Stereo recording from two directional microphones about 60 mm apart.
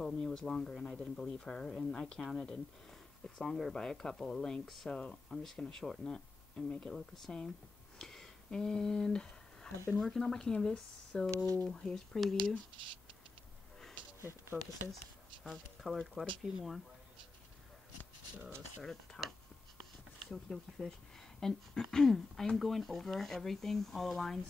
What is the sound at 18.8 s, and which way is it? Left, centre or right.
Speech, centre.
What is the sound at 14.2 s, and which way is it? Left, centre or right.
Speech, right.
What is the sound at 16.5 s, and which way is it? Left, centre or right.
Speech, centre.